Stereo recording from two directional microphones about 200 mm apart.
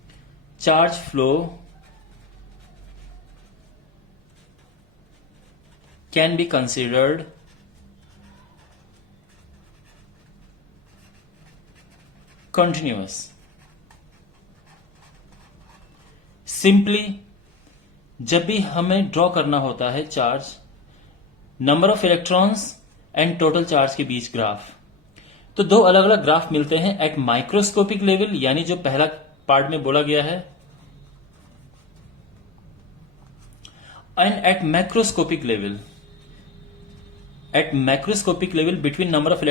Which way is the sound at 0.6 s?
40° left (ahead or behind).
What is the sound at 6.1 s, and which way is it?
Speech, 45° left (ahead or behind).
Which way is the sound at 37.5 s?
40° left (ahead or behind).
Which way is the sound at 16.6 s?
35° left (ahead or behind).